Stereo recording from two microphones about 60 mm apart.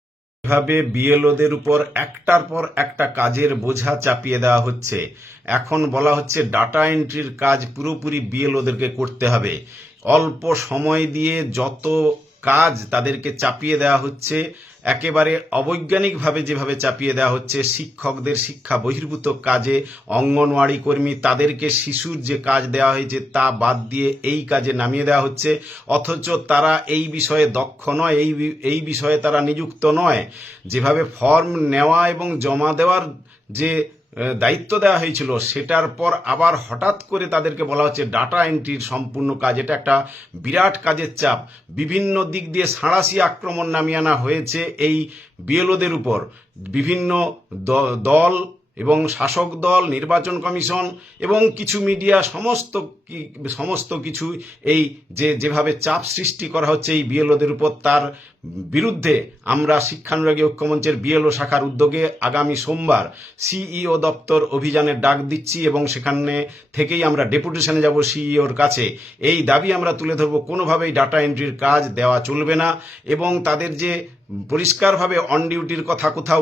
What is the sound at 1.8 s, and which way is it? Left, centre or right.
Speech, right.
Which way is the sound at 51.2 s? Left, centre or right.
Right.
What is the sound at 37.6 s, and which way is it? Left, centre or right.
Speech, right.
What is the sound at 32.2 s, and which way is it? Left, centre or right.
Speech, right.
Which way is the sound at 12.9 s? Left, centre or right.
Right.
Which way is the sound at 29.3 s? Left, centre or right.
Right.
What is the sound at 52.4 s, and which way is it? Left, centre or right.
Speech, right.